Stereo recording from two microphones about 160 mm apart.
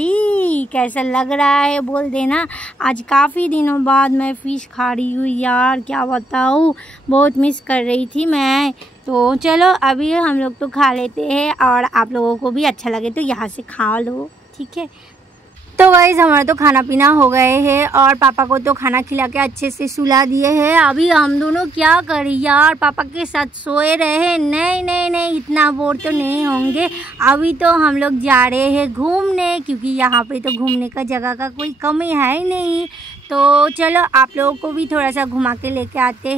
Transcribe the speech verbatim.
कैसा लग रहा है बोल देना। आज काफ़ी दिनों बाद मैं फ़िश खा रही हूँ यार, क्या बताऊँ, बहुत मिस कर रही थी मैं। तो चलो अभी हम लोग तो खा लेते हैं और आप लोगों को भी अच्छा लगे तो यहाँ से खा लो, ठीक है। तो गाइस हमारा तो खाना पीना हो गए हैं और पापा को तो खाना खिला के अच्छे से सुला दिए हैं। अभी हम दोनों क्या करें यार, पापा के साथ सोए रहे। नहीं नहीं नहीं इतना बोर तो नहीं होंगे। अभी तो हम लोग जा रहे हैं घूमने, क्योंकि यहाँ पे तो घूमने का जगह का कोई कमी है ही नहीं। तो चलो आप लोगों को भी थोड़ा सा घुमा के लेके आते हैं।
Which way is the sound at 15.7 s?
15° right (ahead or behind).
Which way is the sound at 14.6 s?
5° right (ahead or behind).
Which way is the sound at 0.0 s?
10° left (ahead or behind).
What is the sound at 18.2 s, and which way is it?
Speech, 15° right (ahead or behind).